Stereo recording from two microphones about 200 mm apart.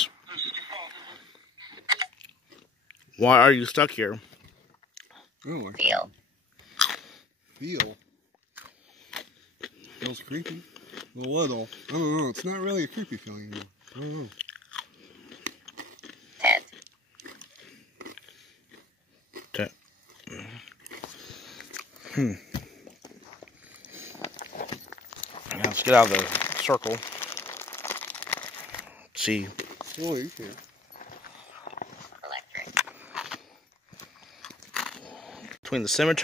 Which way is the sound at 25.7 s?
5° right (ahead or behind).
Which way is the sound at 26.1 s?
10° left (ahead or behind).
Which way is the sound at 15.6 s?
5° right (ahead or behind).